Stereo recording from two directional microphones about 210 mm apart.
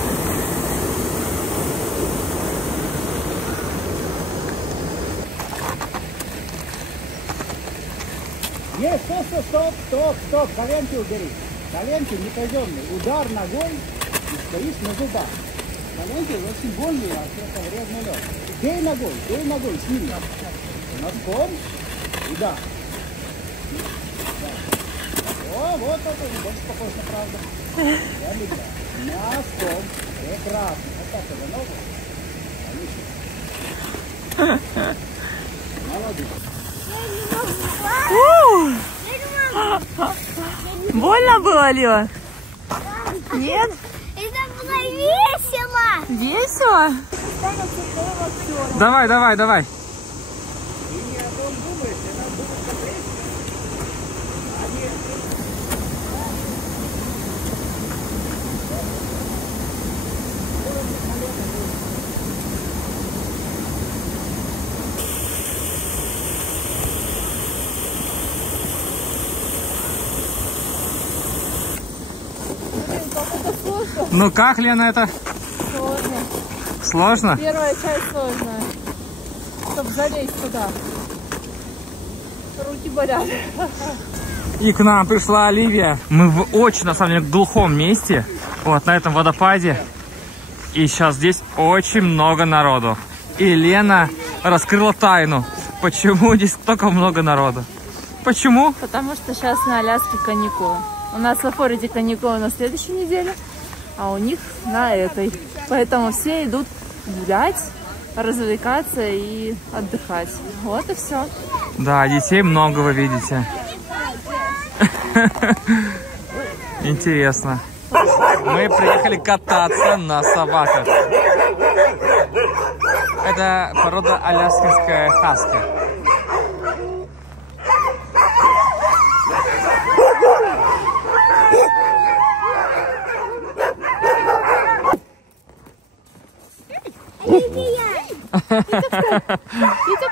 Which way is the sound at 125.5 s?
45° right (ahead or behind).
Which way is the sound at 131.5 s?
55° left (ahead or behind).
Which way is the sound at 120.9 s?
50° right (ahead or behind).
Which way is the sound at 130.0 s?
10° left (ahead or behind).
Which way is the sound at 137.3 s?
Centre (ahead or behind).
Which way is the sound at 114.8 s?
5° right (ahead or behind).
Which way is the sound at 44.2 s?
Centre (ahead or behind).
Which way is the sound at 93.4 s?
10° right (ahead or behind).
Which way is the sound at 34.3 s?
20° right (ahead or behind).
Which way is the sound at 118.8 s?
5° right (ahead or behind).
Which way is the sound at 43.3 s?
10° right (ahead or behind).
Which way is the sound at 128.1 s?
45° right (ahead or behind).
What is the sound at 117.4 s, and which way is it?
Bow-wow, 5° right (ahead or behind).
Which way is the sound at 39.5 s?
10° right (ahead or behind).